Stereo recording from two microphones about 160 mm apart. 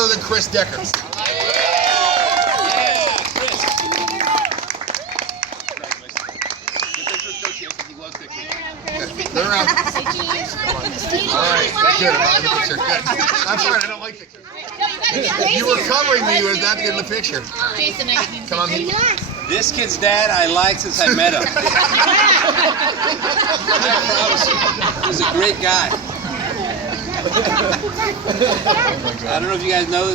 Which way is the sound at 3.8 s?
45° right (ahead or behind).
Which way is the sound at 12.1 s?
20° right (ahead or behind).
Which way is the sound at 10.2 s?
20° right (ahead or behind).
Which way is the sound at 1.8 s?
35° right (ahead or behind).